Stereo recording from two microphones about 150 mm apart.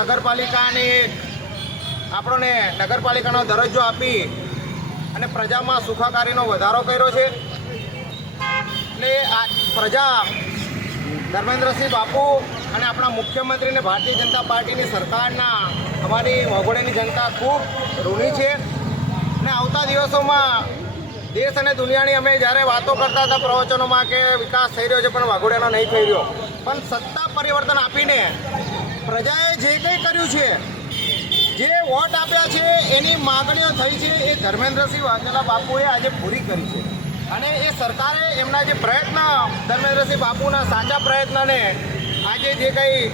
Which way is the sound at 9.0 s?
40° left (ahead or behind).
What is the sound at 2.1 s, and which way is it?
Speech, 35° left (ahead or behind).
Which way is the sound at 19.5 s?
45° left (ahead or behind).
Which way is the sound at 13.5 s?
40° left (ahead or behind).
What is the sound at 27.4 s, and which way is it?
Speech, 45° left (ahead or behind).